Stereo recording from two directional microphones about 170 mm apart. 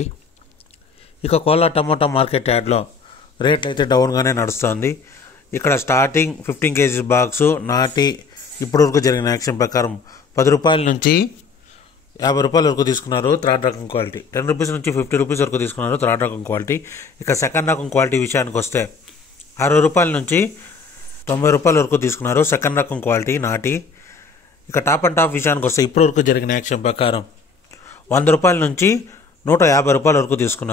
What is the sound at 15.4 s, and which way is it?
Speech, 10° left (ahead or behind).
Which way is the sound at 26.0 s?
45° left (ahead or behind).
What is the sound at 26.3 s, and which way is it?
A man's voice, 55° left (ahead or behind).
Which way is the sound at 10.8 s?
45° left (ahead or behind).